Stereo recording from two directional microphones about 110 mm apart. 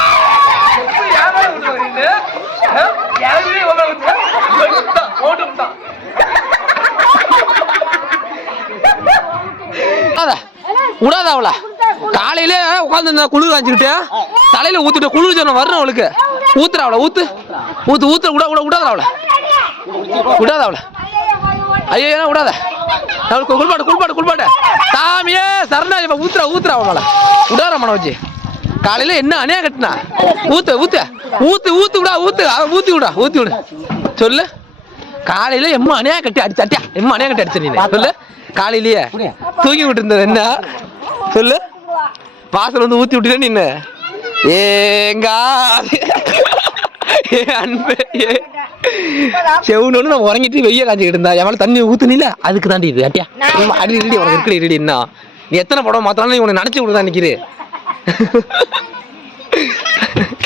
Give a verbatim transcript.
எப்படி யாரா விட்டு வரீங்க யாருமே ஓடும் தான் விடாத அவள காலையில உட்காந்து குளிர் காஞ்சிக்கிட்டு தலையில ஊத்துட்டு குளிர் சொன்ன வரணும் அவளுக்கு ஊத்துற அவளை ஊத்து ஊத்து ஊத்துற விட விட விடாத அவளை விடாத அவளை ஐயோ விடாத அவளுக்கு குளிப்பாட்டு குளிப்பாட்டு குளிப்பாட்டு சாமியே சரணா ஊத்துற ஊத்துற அவளை விடாத மன வச்சு காலையில என்ன அணையா கட்டினா ஊத்து ஊத்து ஊத்து ஊத்து விடா ஊத்து ஊத்தி விடா ஊத்தி விடு சொல்லு காலையில எம்மா அணையா கட்டி அடிச்சு அட்டியா எம்மா அணையா கட்டி அடிச்சு நீ சொல்லு காலையிலேயே தூக்கி விட்டு இருந்தது என்ன சொல்லு வாசல் வந்து ஊத்தி விட்டுட்டே நின்னு ஏங்கா அன்பு செவனு நான் உறங்கிட்டு வெய்ய காஞ்சிக்கிட்டு இருந்தா எவ்வளவு தண்ணி ஊத்துனில அதுக்கு தாண்டி இது அட்டியா அடி ரெடி உனக்கு இருக்கடி ரெடி என்ன நீ எத்தனை படம் மாத்தாலும் உனக்கு நினைச்சு விடுதான் நினைக்கிறேன்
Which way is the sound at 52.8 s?
50° right (ahead or behind).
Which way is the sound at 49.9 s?
40° right (ahead or behind).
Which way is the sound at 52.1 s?
25° right (ahead or behind).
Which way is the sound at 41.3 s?
25° right (ahead or behind).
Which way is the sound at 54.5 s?
10° right (ahead or behind).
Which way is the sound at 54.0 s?
30° right (ahead or behind).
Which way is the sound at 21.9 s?
Centre (ahead or behind).